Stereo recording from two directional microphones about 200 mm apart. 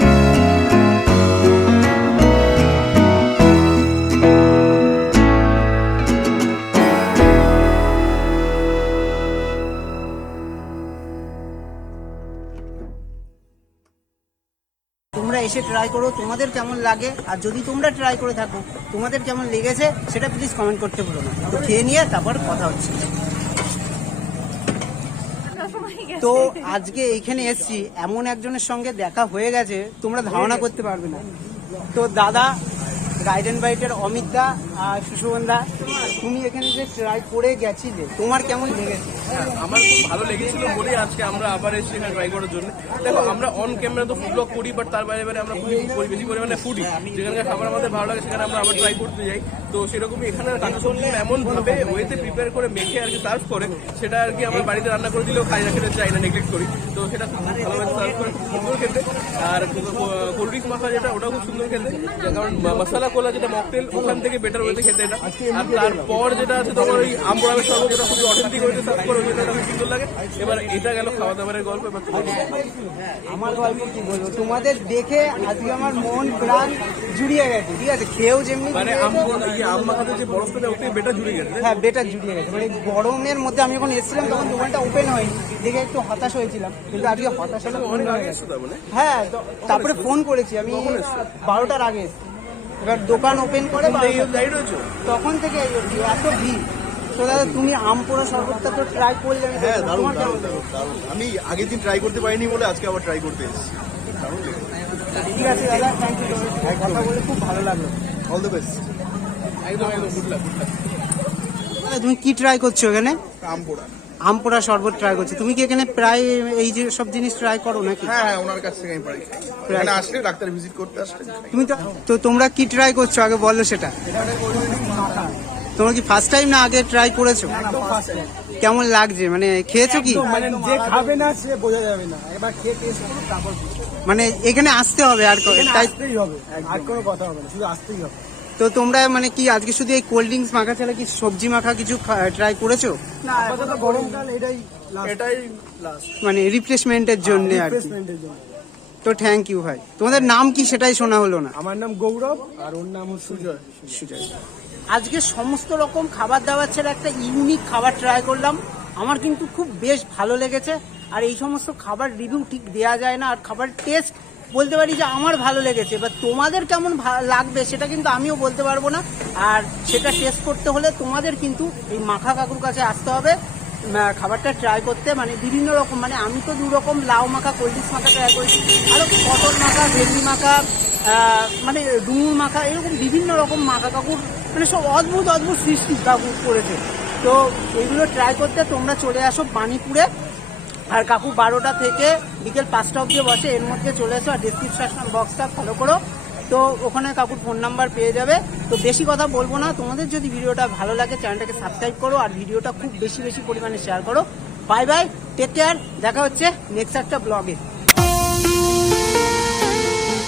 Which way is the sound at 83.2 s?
Centre (ahead or behind).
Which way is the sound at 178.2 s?
55° left (ahead or behind).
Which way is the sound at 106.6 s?
10° left (ahead or behind).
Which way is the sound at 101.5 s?
5° left (ahead or behind).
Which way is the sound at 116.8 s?
5° right (ahead or behind).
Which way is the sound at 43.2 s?
5° left (ahead or behind).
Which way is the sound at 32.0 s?
5° right (ahead or behind).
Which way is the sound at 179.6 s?
Centre (ahead or behind).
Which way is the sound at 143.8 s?
10° right (ahead or behind).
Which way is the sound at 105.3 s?
10° right (ahead or behind).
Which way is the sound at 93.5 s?
Centre (ahead or behind).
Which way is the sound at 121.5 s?
Centre (ahead or behind).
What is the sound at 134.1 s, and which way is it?
Speech, centre (ahead or behind).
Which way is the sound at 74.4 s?
Centre (ahead or behind).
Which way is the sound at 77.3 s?
Centre (ahead or behind).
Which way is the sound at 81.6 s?
5° right (ahead or behind).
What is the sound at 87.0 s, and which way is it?
A man's voice, centre (ahead or behind).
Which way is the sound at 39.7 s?
10° left (ahead or behind).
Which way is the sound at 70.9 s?
5° left (ahead or behind).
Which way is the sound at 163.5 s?
5° left (ahead or behind).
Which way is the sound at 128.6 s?
Centre (ahead or behind).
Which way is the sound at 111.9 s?
Centre (ahead or behind).